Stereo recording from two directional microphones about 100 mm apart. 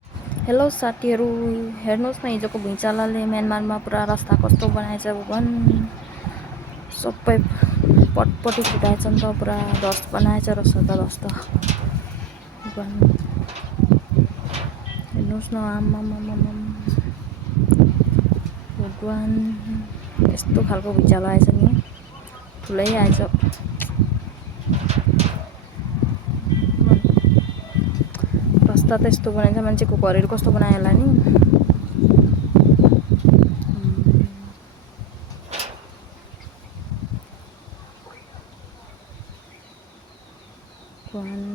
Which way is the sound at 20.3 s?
15° left (ahead or behind).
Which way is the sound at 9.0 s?
20° left (ahead or behind).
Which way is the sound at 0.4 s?
15° left (ahead or behind).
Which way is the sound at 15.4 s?
20° left (ahead or behind).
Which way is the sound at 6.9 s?
15° left (ahead or behind).